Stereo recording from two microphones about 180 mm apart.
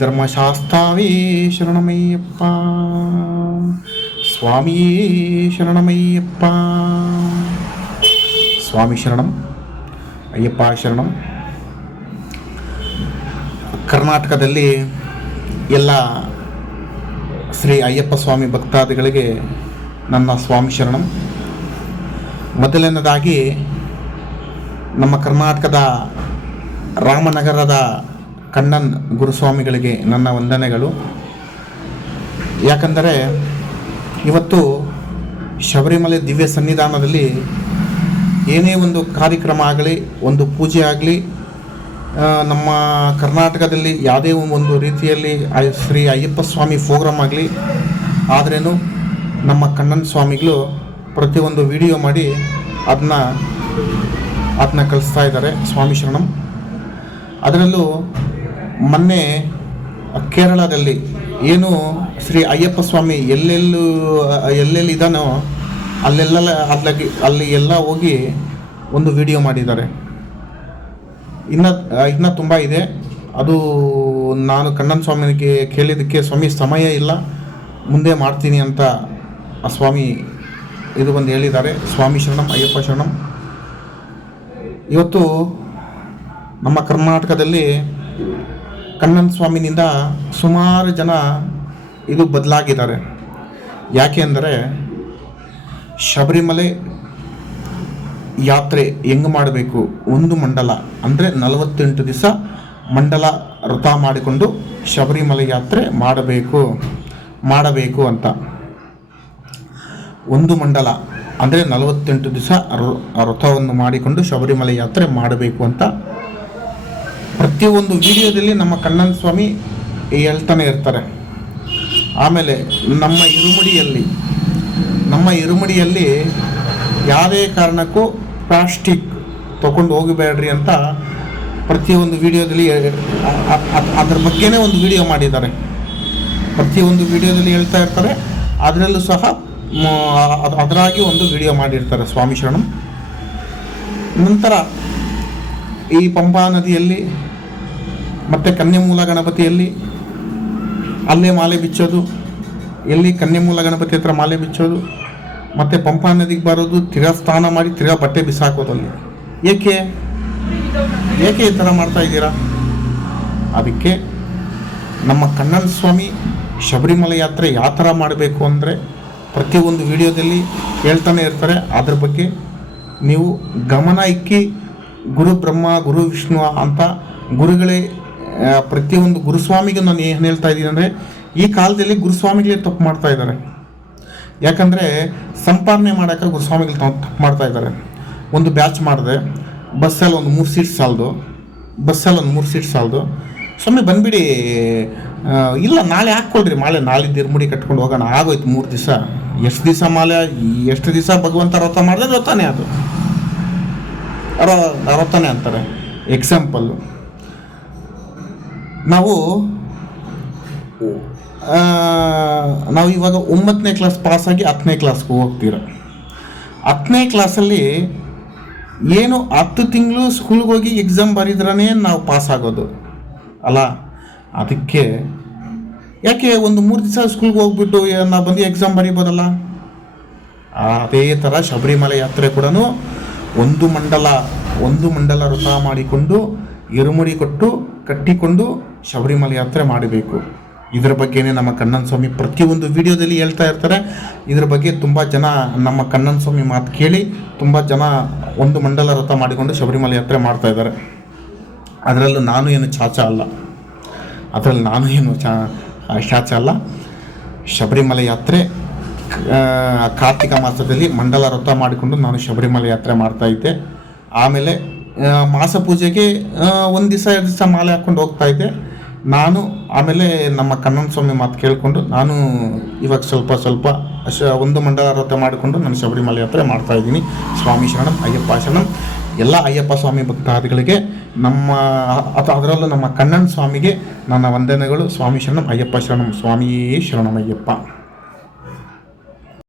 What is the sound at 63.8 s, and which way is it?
Speech, 15° left (ahead or behind).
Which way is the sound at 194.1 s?
45° right (ahead or behind).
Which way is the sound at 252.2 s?
15° left (ahead or behind).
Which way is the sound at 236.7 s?
10° left (ahead or behind).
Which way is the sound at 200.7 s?
15° left (ahead or behind).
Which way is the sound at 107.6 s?
15° left (ahead or behind).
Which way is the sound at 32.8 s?
15° left (ahead or behind).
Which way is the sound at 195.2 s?
15° left (ahead or behind).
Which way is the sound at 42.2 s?
15° left (ahead or behind).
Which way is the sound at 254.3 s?
15° left (ahead or behind).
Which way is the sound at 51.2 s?
15° left (ahead or behind).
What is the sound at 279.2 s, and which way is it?
A man's voice, 10° left (ahead or behind).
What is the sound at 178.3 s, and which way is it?
A woman's voice, 10° left (ahead or behind).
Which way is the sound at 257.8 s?
10° left (ahead or behind).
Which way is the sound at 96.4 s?
15° left (ahead or behind).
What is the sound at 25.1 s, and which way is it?
Mantra, 15° left (ahead or behind).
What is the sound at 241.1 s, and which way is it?
Speech, 15° left (ahead or behind).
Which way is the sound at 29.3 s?
15° left (ahead or behind).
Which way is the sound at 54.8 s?
15° left (ahead or behind).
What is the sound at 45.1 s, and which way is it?
A man's voice, 45° right (ahead or behind).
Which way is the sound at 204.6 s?
15° left (ahead or behind).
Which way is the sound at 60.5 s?
15° left (ahead or behind).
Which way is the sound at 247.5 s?
15° left (ahead or behind).